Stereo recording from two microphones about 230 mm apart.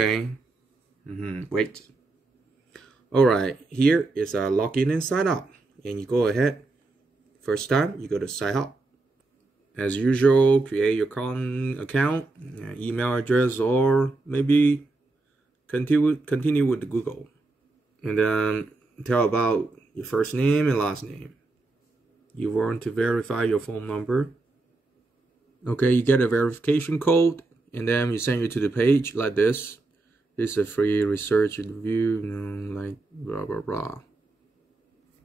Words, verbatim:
Okay. Mm-hmm. Wait. All right. Here is a login and sign up, and you go ahead. First time you go to sign up. As usual, create your account, email address, or maybe continue continue with the Google, and then tell about your first name and last name. You want to verify your phone number. Okay, you get a verification code, and then you send it to the page like this. This is a free research and review, you know, like blah blah blah.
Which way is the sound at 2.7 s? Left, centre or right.
Centre.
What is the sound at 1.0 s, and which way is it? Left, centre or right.
Speech, centre.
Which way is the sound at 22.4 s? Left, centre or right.
Centre.